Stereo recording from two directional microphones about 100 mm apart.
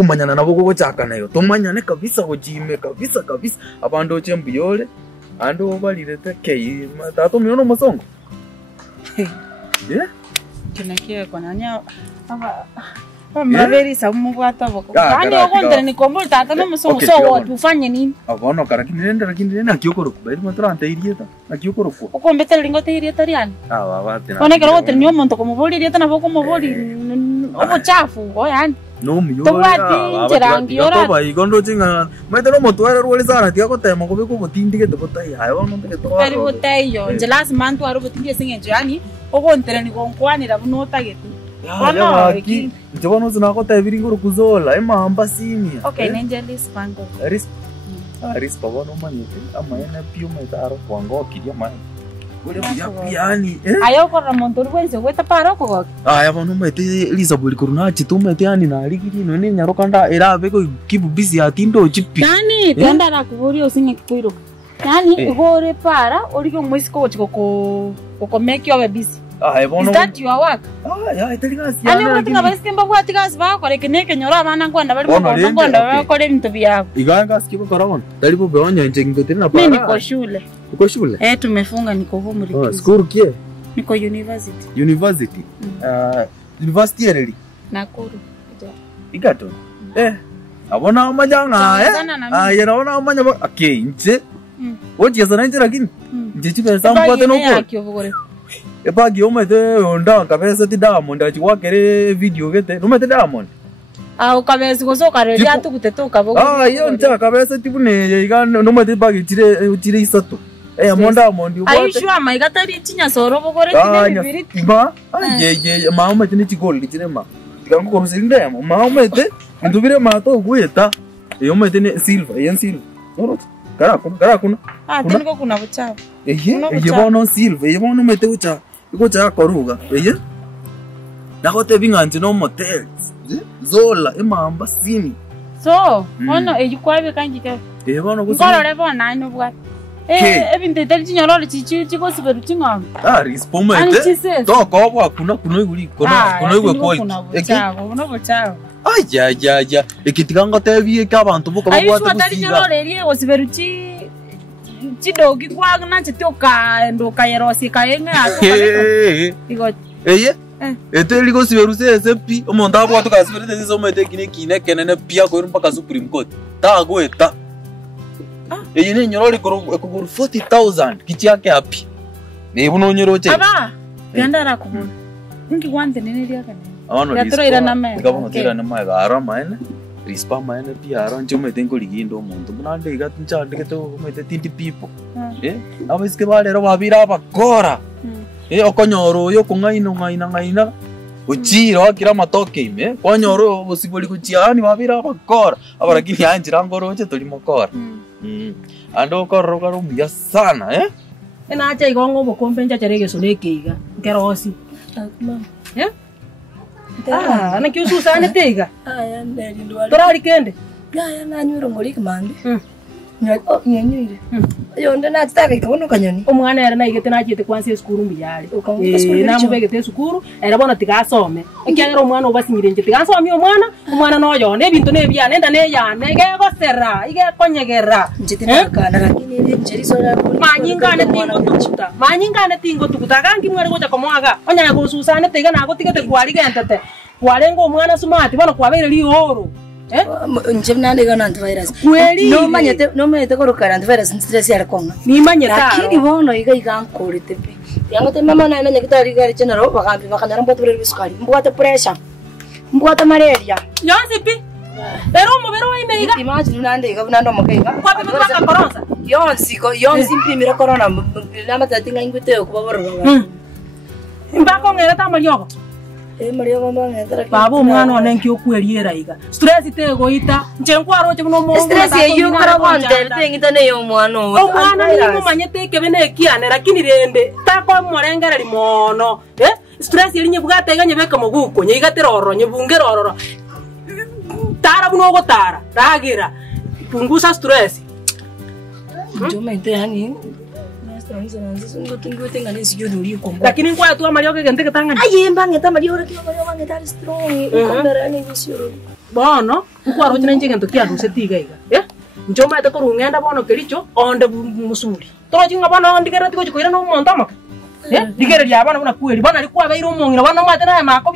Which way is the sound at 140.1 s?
20° left (ahead or behind).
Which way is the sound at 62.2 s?
65° right (ahead or behind).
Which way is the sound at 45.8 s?
5° right (ahead or behind).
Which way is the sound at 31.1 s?
20° left (ahead or behind).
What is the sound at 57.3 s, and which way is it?
Speech, 10° left (ahead or behind).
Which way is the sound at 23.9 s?
20° left (ahead or behind).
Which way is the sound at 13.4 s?
10° right (ahead or behind).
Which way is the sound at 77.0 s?
50° left (ahead or behind).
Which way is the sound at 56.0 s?
5° left (ahead or behind).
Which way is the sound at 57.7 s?
Centre (ahead or behind).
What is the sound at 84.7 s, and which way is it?
Speech, 50° left (ahead or behind).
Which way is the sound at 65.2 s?
25° right (ahead or behind).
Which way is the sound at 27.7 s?
5° right (ahead or behind).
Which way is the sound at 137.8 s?
20° left (ahead or behind).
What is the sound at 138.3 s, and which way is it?
A woman's voice, 5° right (ahead or behind).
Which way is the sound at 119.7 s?
15° left (ahead or behind).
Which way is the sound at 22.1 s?
5° right (ahead or behind).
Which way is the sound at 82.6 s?
55° left (ahead or behind).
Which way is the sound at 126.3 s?
15° left (ahead or behind).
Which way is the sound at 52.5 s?
15° left (ahead or behind).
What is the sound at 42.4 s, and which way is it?
A man's voice, 20° left (ahead or behind).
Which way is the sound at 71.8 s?
Centre (ahead or behind).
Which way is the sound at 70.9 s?
15° left (ahead or behind).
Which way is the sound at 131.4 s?
15° left (ahead or behind).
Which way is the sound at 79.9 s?
10° left (ahead or behind).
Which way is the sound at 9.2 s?
10° right (ahead or behind).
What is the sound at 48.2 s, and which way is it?
Speech, 25° left (ahead or behind).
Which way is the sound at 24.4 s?
Centre (ahead or behind).